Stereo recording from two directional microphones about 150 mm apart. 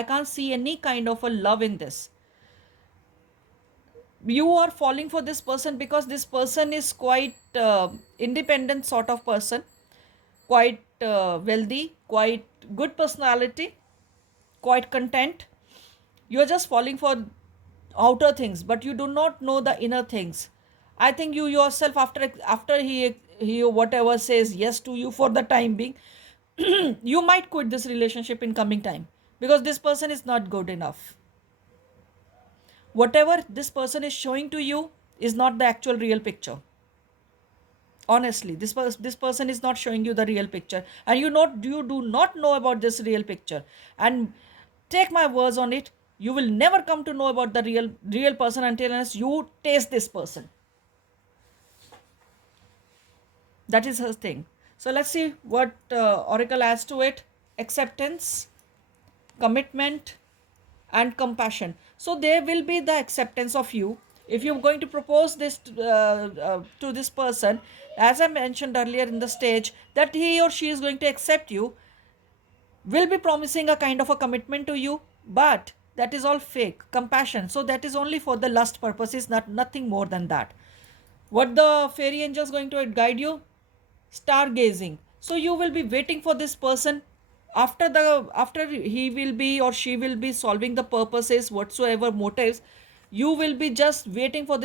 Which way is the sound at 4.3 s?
50° right (ahead or behind).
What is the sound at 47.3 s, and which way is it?
A woman's voice, 50° right (ahead or behind).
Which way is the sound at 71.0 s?
50° right (ahead or behind).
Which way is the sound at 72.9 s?
50° right (ahead or behind).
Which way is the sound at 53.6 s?
50° right (ahead or behind).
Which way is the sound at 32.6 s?
50° right (ahead or behind).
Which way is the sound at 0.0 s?
45° right (ahead or behind).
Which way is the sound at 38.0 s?
50° right (ahead or behind).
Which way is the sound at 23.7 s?
50° right (ahead or behind).